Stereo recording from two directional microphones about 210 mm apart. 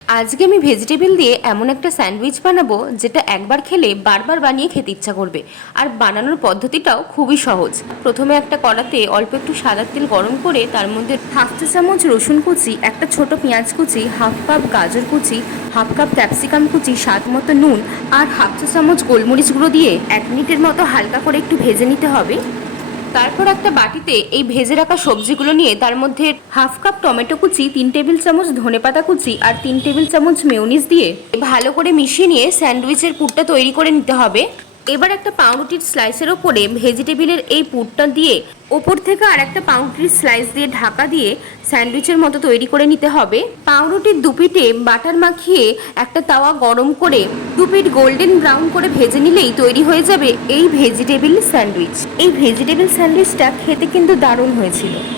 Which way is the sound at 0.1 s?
45° left (ahead or behind).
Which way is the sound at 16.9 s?
45° left (ahead or behind).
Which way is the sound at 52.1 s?
45° left (ahead or behind).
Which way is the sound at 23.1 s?
45° left (ahead or behind).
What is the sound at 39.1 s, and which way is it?
A woman's voice, 45° left (ahead or behind).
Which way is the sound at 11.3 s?
50° left (ahead or behind).